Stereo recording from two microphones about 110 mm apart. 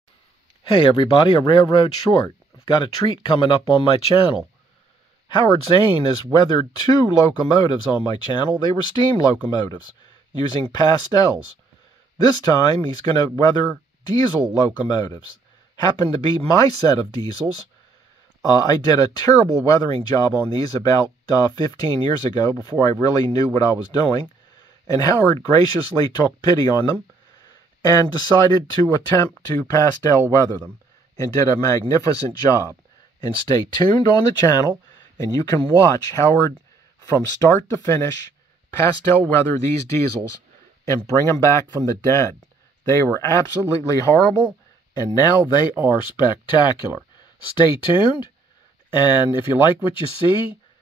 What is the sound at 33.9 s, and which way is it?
Speech, 35° left (ahead or behind).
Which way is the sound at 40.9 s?
25° left (ahead or behind).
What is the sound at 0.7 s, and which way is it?
Speech, 50° left (ahead or behind).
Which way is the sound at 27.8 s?
35° left (ahead or behind).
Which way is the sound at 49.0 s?
45° left (ahead or behind).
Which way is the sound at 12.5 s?
35° left (ahead or behind).